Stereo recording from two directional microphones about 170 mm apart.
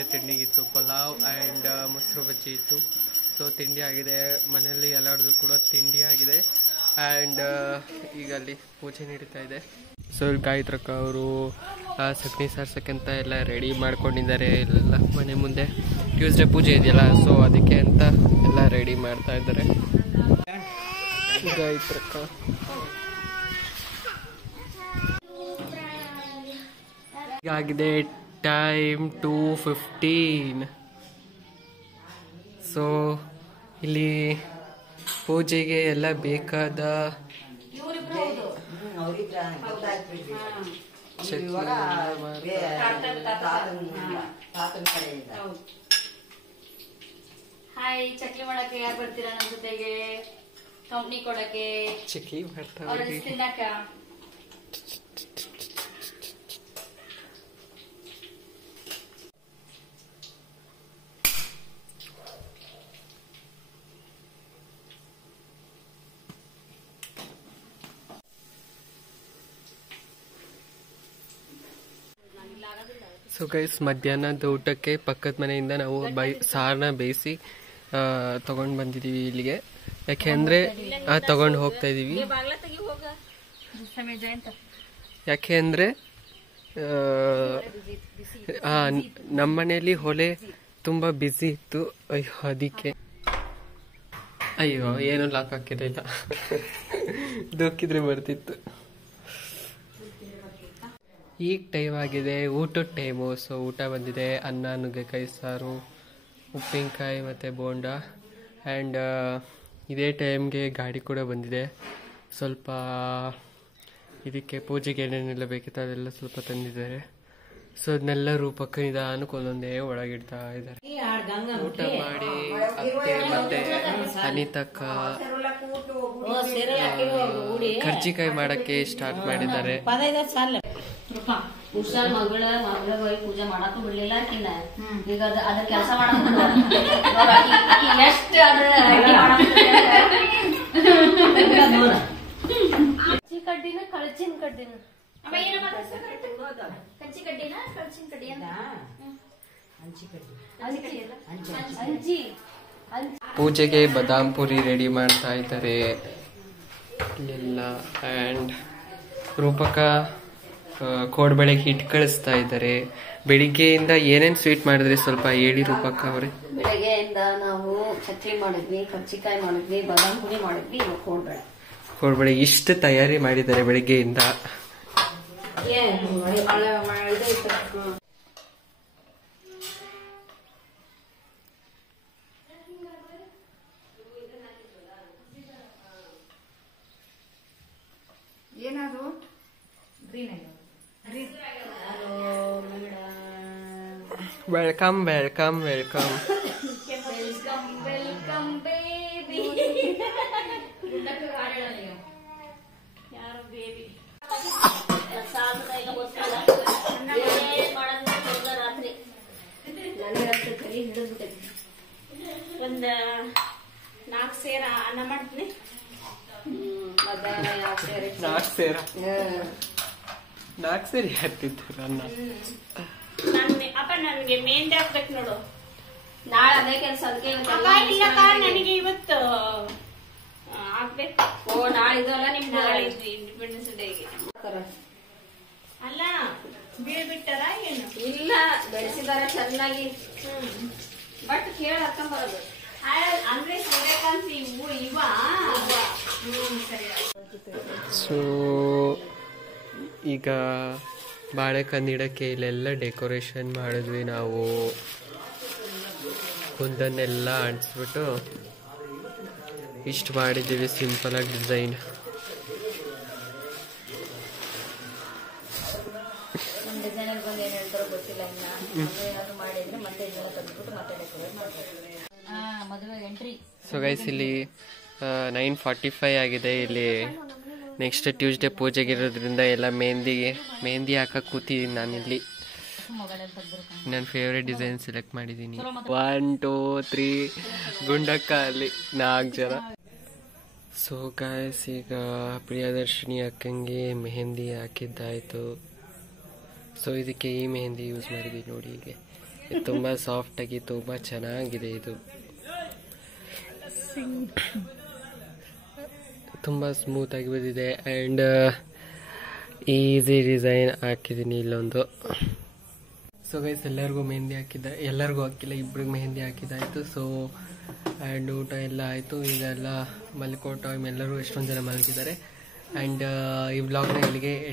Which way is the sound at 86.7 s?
15° left (ahead or behind).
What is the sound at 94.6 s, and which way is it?
Speech, 10° left (ahead or behind).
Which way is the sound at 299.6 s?
Centre (ahead or behind).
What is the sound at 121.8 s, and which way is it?
Speech, centre (ahead or behind).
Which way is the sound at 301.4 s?
Centre (ahead or behind).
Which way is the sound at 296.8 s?
Centre (ahead or behind).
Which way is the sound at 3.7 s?
Centre (ahead or behind).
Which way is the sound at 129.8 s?
60° left (ahead or behind).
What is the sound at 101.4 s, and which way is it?
Speech, 5° left (ahead or behind).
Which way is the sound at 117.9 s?
10° left (ahead or behind).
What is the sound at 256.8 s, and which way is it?
Speech, 5° right (ahead or behind).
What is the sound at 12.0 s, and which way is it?
Speech, 5° right (ahead or behind).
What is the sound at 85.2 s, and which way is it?
Speech, centre (ahead or behind).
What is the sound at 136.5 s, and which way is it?
Speech, centre (ahead or behind).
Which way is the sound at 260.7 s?
5° right (ahead or behind).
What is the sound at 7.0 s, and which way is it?
Speech, centre (ahead or behind).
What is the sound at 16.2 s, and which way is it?
Speech, centre (ahead or behind).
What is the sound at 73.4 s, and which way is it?
Speech, 10° right (ahead or behind).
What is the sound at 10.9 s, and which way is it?
Speech, 25° right (ahead or behind).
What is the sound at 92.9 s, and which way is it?
Speech, 5° left (ahead or behind).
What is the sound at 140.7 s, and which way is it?
Chuckle, 20° left (ahead or behind).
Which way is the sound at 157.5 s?
Centre (ahead or behind).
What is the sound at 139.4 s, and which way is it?
Chuckle, 5° left (ahead or behind).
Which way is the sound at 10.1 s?
10° right (ahead or behind).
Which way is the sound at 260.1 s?
15° right (ahead or behind).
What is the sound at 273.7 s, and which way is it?
Speech, 5° left (ahead or behind).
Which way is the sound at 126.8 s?
5° left (ahead or behind).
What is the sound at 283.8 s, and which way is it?
Speech, centre (ahead or behind).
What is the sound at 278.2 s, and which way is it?
Speech, 5° right (ahead or behind).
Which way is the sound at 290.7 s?
Centre (ahead or behind).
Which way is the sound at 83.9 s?
75° left (ahead or behind).